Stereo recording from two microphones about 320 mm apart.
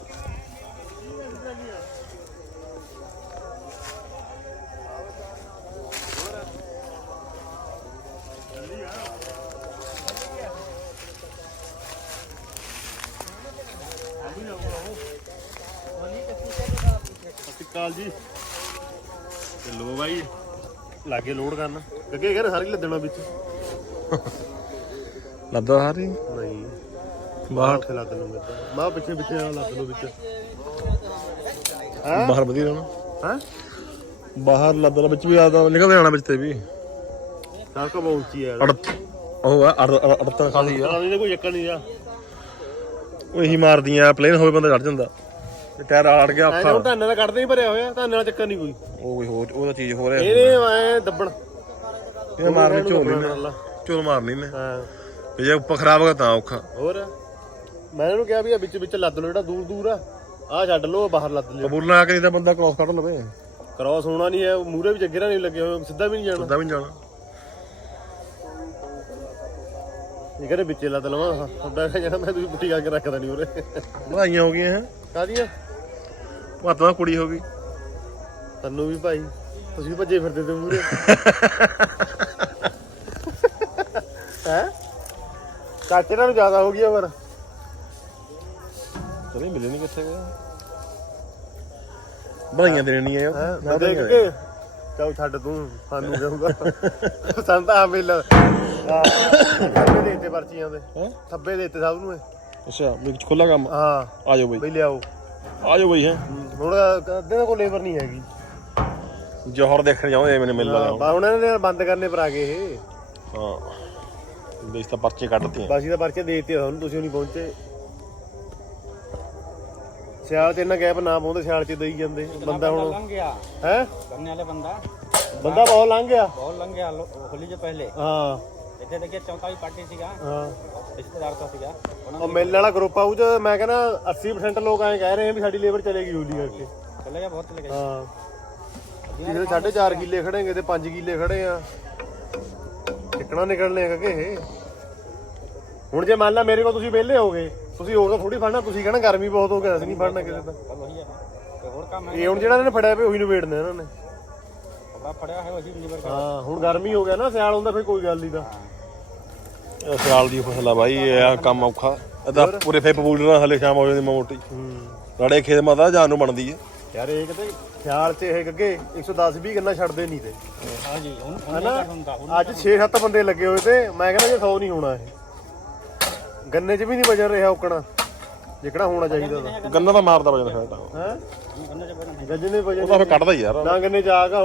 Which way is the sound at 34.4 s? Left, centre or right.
Left.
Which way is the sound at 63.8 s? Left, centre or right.
Centre.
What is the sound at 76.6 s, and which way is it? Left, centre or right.
Speech, centre.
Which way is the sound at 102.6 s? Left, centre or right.
Centre.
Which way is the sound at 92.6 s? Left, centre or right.
Centre.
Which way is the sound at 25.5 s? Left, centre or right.
Centre.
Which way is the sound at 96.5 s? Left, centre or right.
Centre.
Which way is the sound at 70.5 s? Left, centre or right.
Centre.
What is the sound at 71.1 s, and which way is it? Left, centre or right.
A man's voice, centre.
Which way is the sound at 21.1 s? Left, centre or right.
Centre.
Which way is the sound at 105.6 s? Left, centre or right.
Centre.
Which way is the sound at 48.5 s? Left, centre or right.
Left.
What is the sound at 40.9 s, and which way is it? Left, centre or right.
A man's voice, centre.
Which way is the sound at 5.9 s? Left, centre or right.
Centre.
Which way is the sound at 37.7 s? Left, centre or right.
Centre.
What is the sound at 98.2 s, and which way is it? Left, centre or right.
Speech, centre.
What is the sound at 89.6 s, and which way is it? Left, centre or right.
Speech, right.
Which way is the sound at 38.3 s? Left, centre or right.
Centre.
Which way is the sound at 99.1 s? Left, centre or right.
Centre.